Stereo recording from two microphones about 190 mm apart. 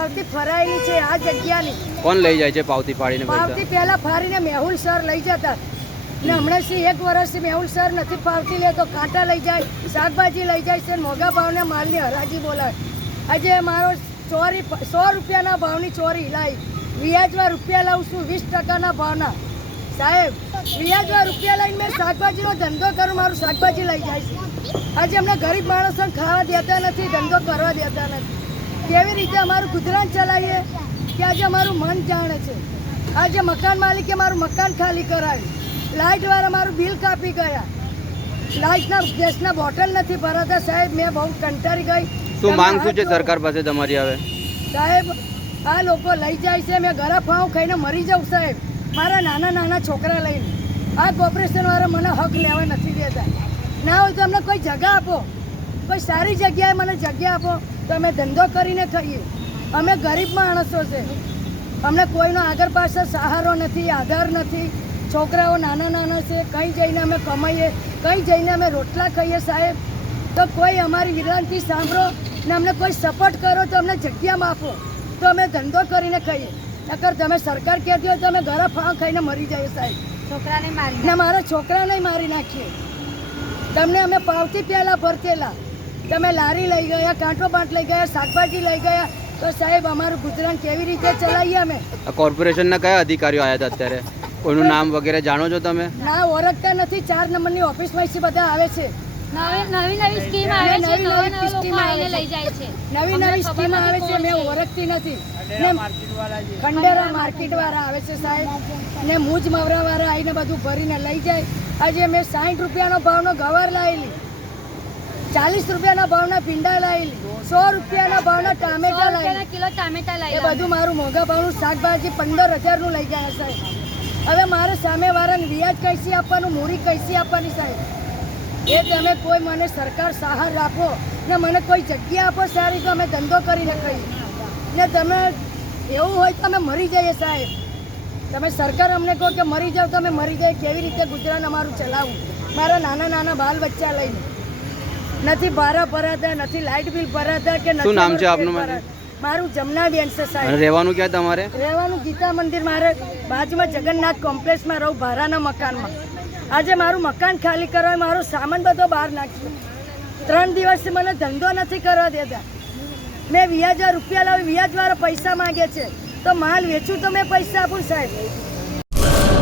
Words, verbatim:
પાવતી ફરાયેલી છે આ જગ્યાની. કોણ લઈ જાય છે પાવતી ફાડીને? પાવતી પહેલા ફાડીને મેહુલ સર લઈ જતા ને હમણાં થી એક વર્ષથી મેહુલ સર નથી પાવતી લે તો કાંટા લઈ જાય, શાકભાજી લઈ જાય છે, મોંઘા ભાવના માલની હરાજી બોલાવે. આજે મારો ચોરી સો રૂપિયાના ભાવની ચોરી લાવી, વ્યાજમાં રૂપિયા લાવું છું વીસ ટકાના ભાવના. સાહેબ વ્યાજમાં રૂપિયા લઈને મેં શાકભાજીનો ધંધો કરું, મારું શાકભાજી લઈ જાય છે. આજે અમને ગરીબ માણસોને ખાવા દેતા નથી, ધંધો કરવા દેતા નથી. કેવી રીતે અમારું ગુજરાન ચલાવીએ કે આજે અમારું મન જાણે છે. આજે મકાન માલિકે મારું મકાન ખાલી કરાવ્યું, લાઇટવાળા મારું બિલ કાપી ગયા, લાઇટના ગેસના બોટલ નથી ભરાતા. સાહેબ મેં બહુ કંટાળી ગઈ. શું માંગ શું છે સરકાર પાસે તમારી? હવે સાહેબ આ લોકો લઈ જાય છે, મેં ઘરે ફાવ ખાઈને મરી જાઉં સાહેબ, મારા નાના નાના છોકરા લઈને. આ કોર્પોરેશનવાળા મને હક લેવા નથી દેતા. ના હોય તો અમને કોઈ જગ્યા આપો, કોઈ સારી જગ્યાએ મને જગ્યા આપો તો અમે ધંધો કરીને ખાઈએ. અમે ગરીબ માણસો છે, અમને કોઈનો આગળ પાછળ સહારો નથી, આધાર નથી. છોકરાઓ નાના નાના છે, કંઈ જઈને અમે કમાઈએ, કંઈ જઈને અમે રોટલા ખાઈએ. સાહેબ તો કોઈ અમારી વિનંતી સાંભળો ને અમને કોઈ સપોર્ટ કરો તો અમને જગ્યામાં આપો તો અમે ધંધો કરીને ખાઈએ. નકર તમે સરકાર કહેતી હોય તો અમે ઘરે ફાં ખાઈને મરી જઈએ સાહેબ. છોકરાને મારી ને મારા છોકરાને મારી નાખીએ. તમને અમે પાવતી પહેલાં ભરતેલા, તમે લારી લઈ ગયા, કાંટો બાંટ લઈ ગયા, શાકભાજી લઈ ગયા, તો સાહેબ અમારું ગુજરાન કેવી રીતે ચલાવીએ અમે? કોર્પોરેશનના કયા અધિકારીઓ આવ્યા હતા અત્યારે? કોઈનું નામ વગેરે જાણો છો તમે? ના, ઓળખતા નથી. ચાર નંબરની ઓફિસમાં બધા આવે છે, નવી નવી સ્કીમ આવે છે, નવી નવી સ્કીમ આવે લઈ જાય છે, નવી નવી સ્કીમ આવે છે, મેં ઓળખતી નથી. ખંડેરા માર્કેટ વાળા આવે છે સાહેબ, ને મુજ મવરા વાળા આવીને બધું ભરીને લઈ જાય. આજે મેં સાઠ રૂપિયાનો ભાવનો ગવાર લાવેલી, ચાલીસ રૂપિયાના ભાવના ભીંડા લાવેલી, સો રૂપિયાના ભાવના ટામેટા લાવેલી, કિલો ટામેટા લાવેલી. એ બધું મારું મોંઘા ભાવનું શાકભાજી પંદર હજારનું લઈ ગયા સાહેબ. હવે મારે સામેવાળાને વ્યાજ કઈસી આપવાનું, મૂડી કઈસી આપવાની સાહેબ? એ તમે કોઈ મને સરકાર સહાર આપો ને મને કોઈ જગ્યા આપો સારી, તો અમે ધંધો કરીને ખાઈએ. ને તમે એવું હોય તો અમે મરી જઈએ સાહેબ. તમે સરકાર અમને કહો કે મરી જાઓ તો અમે મરી જઈએ. કેવી રીતે ગુજરાન અમારું ચલાવવું? મારા નાના નાના બાલ બચ્ચા લઈને નથી ભાડા ભરાતા, નથી લાઇટ બિલ ભરાતા કે નથી. શું નામ છે આપનું? મારું જમનાબેન છે સાહેબ. રહેવાનું ક્યાં તમારે? રહેવાનું ગીતા મંદિર, મારે બાજુમાં જગન્નાથ કોમ્પ્લેક્સમાં રહું, ભાડાના મકાનમાં. આજે મારું મકાન ખાલી કરવા, મારો સામાન બધો બહાર નાખ્યો. ત્રણ દિવસથી મને ધંધો નથી કરવા દેતા. મેં વ્યાજવાળા રૂપિયા લાવી, વ્યાજવાળા પૈસા માગે છે તો માલ વેચું તો મેં પૈસા આપું સાહેબ.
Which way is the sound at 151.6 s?
15° left (ahead or behind).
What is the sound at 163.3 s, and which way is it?
Speech, 10° left (ahead or behind).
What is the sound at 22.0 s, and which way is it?
Speech, 15° left (ahead or behind).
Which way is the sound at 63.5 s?
20° left (ahead or behind).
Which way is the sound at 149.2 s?
10° left (ahead or behind).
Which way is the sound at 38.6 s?
20° left (ahead or behind).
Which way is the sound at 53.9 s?
20° left (ahead or behind).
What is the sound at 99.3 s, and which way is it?
Speech, 10° right (ahead or behind).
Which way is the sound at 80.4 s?
10° right (ahead or behind).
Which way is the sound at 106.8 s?
20° left (ahead or behind).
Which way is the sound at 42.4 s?
Centre (ahead or behind).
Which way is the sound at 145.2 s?
15° left (ahead or behind).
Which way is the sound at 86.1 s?
20° left (ahead or behind).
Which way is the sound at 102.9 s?
30° left (ahead or behind).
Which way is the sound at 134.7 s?
20° left (ahead or behind).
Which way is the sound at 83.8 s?
20° left (ahead or behind).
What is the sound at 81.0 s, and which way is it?
Speech, 20° left (ahead or behind).